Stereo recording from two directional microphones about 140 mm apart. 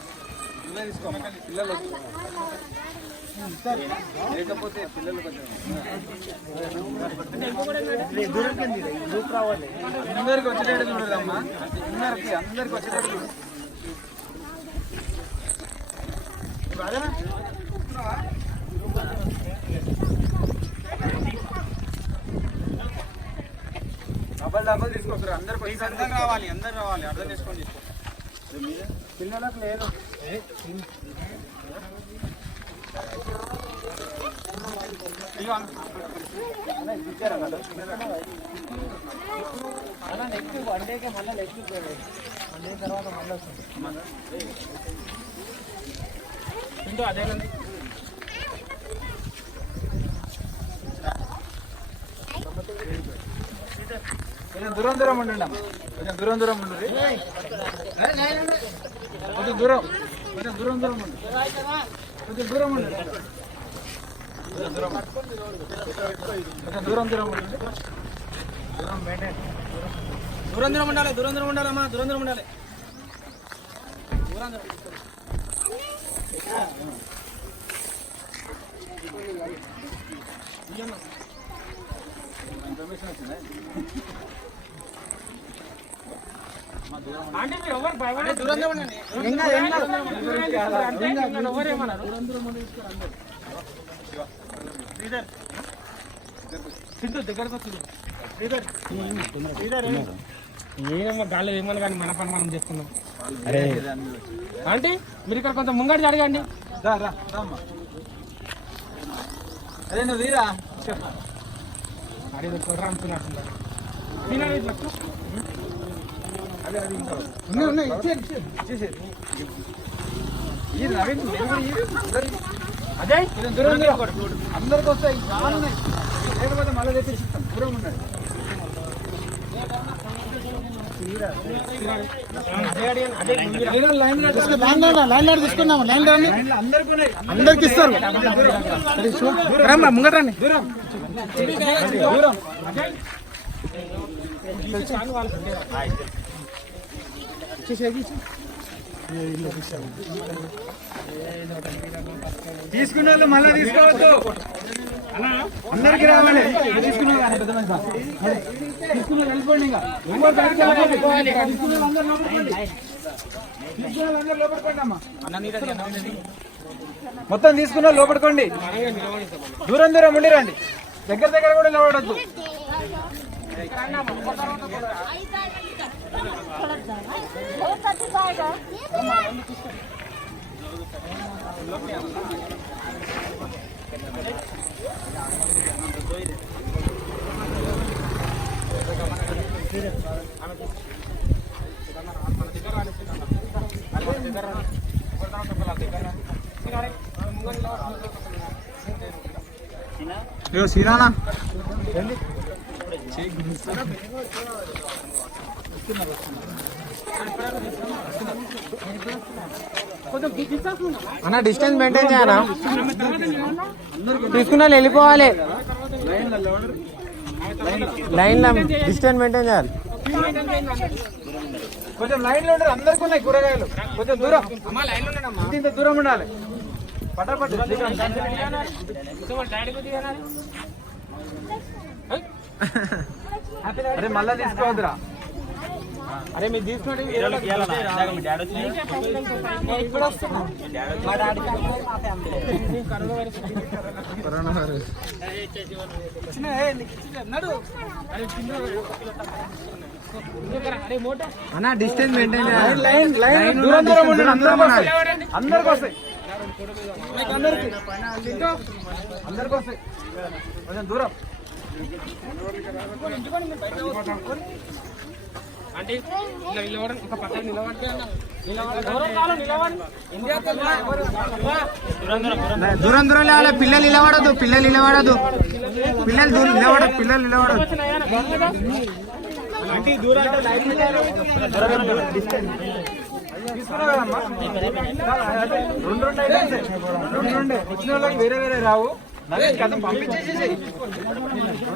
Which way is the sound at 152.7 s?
85° right.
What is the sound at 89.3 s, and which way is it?
Speech, 20° left (ahead or behind).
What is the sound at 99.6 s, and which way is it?
Speech, 30° right (ahead or behind).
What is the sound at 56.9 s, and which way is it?
Speech, 35° right (ahead or behind).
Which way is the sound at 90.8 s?
15° left (ahead or behind).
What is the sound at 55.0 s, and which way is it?
Speech, centre (ahead or behind).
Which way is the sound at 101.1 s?
50° left (ahead or behind).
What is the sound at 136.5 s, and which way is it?
Speech, 75° right (ahead or behind).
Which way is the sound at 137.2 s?
10° right (ahead or behind).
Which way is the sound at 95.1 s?
Centre (ahead or behind).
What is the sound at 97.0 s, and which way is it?
Speech, 15° left (ahead or behind).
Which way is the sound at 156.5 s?
50° left (ahead or behind).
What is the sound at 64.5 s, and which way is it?
Speech, 5° right (ahead or behind).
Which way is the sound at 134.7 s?
30° right (ahead or behind).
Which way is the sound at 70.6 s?
15° right (ahead or behind).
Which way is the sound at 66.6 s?
Centre (ahead or behind).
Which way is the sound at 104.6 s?
40° left (ahead or behind).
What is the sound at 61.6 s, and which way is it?
Speech, 30° right (ahead or behind).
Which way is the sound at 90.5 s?
5° right (ahead or behind).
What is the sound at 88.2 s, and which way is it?
Speech, centre (ahead or behind).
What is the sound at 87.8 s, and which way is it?
Speech, 20° left (ahead or behind).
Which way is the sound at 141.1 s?
35° left (ahead or behind).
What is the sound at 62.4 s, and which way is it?
Speech, 10° right (ahead or behind).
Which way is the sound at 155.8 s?
65° right (ahead or behind).